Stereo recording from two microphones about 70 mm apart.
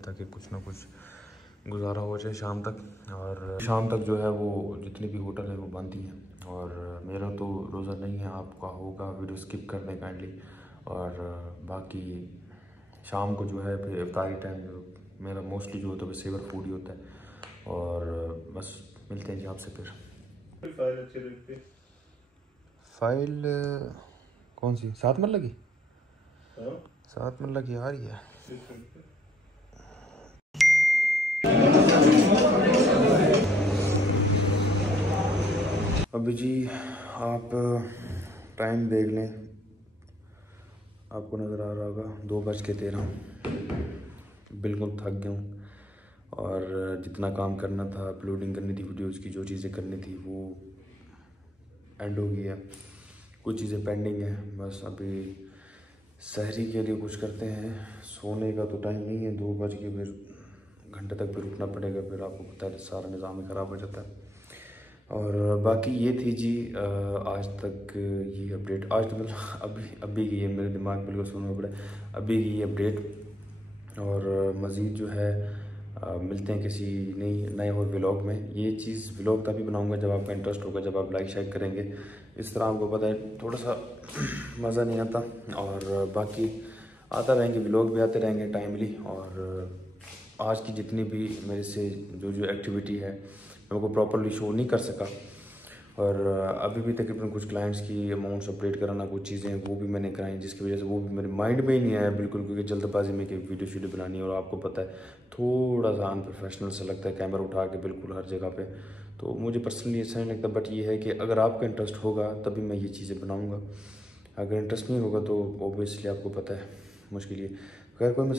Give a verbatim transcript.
ताकि कुछ ना कुछ गुजारा हो जाए शाम तक। और शाम तक जो है वो जितनी भी होटल है वो बंद ही है। और मेरा तो रोज़ा नहीं है, आपका होगा, वीडियो स्किप कर दें काइंडली। और बाकी शाम को जो है फिर इफ्तारी टाइम जो मेरा मोस्टली जो होता है सेवर फूड ही होता है। और बस मिलते हैं जी आपसे फिर। फाइल फाइल कौन सी सात मरला की? सात मरला की आ रही है। अभी जी आप टाइम देख लें, आपको नज़र आ रहा होगा दो बज के तेरह। बिल्कुल थक गया हूँ और जितना काम करना था, अपलोडिंग करनी थी वीडियोज़ की, जो चीज़ें करनी थी वो एंड हो गई है। कुछ चीज़ें पेंडिंग हैं, बस अभी सहरी के लिए कुछ करते हैं। सोने का तो टाइम नहीं है, दो बज के फिर घंटे तक फिर उठना पड़ेगा, फिर आपको पता है सारा निज़ाम ही ख़राब हो जाता है। और बाकी ये थी जी आज तक ये अपडेट। आज तो मतलब अभी अभी की, मेरे दिमाग बिल्कुल सुनना पड़ा, अभी की ये अपडेट। और मज़ीद जो है आ, मिलते हैं किसी नई नए और व्लॉग में। ये चीज़ व्लॉग तभी बनाऊंगा जब आपका इंटरेस्ट होगा, जब आप लाइक शेयर करेंगे। इस तरह आपको पता है थोड़ा सा मज़ा नहीं आता। और बाकी आता रहेंगे, व्लॉग भी आते रहेंगे टाइमली। और आज की जितनी भी मेरे से जो जो एक्टिविटी है मैं को प्रॉपरली शो नहीं कर सका। और अभी भी तकरीबन कुछ क्लाइंट्स की अमाउंट्स अपडेट कराना, कुछ चीज़ें वो भी मैंने कराई, जिसकी वजह से वो भी मेरे माइंड में ही नहीं आया बिल्कुल, क्योंकि जल्दबाजी में कि वीडियो शीडियो बनानी है। और आपको पता है थोड़ा सा अनप्रोफेशनल सा लगता है कैमरा उठा के बिल्कुल हर जगह पे, तो मुझे पर्सनली अच्छा नहीं लगता। बट ये है कि अगर आपका इंटरेस्ट होगा तभी मैं ये चीज़ें बनाऊँगा, अगर इंटरेस्ट नहीं होगा तो ओबियसली आपको पता है मुश्किल है। खैर कोई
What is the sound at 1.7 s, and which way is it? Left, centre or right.
A man's voice, left.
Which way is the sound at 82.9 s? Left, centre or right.
Centre.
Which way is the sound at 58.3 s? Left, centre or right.
Right.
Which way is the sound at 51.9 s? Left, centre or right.
Centre.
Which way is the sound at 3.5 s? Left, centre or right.
Right.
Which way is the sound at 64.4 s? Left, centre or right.
Right.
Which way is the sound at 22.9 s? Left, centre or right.
Centre.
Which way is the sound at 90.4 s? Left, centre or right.
Right.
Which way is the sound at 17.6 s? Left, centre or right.
Centre.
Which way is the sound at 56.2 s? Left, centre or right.
Centre.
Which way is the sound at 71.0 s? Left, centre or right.
Right.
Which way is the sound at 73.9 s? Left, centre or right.
Right.